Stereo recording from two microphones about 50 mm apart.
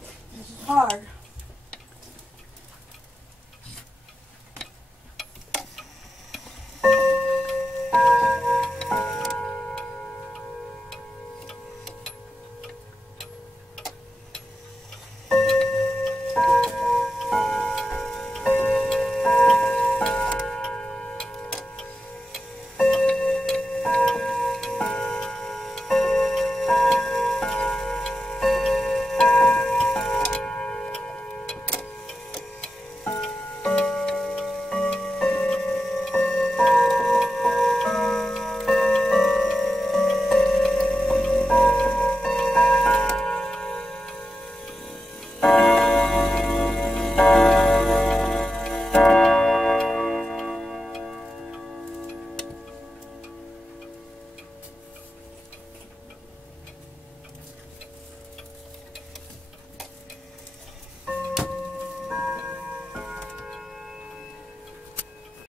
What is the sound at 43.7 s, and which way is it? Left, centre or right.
Tick-tock, centre.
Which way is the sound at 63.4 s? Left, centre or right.
Centre.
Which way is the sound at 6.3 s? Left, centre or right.
Centre.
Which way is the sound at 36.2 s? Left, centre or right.
Centre.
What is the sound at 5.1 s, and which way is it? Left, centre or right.
Clock, centre.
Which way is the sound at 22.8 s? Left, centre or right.
Centre.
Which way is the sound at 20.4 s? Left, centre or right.
Centre.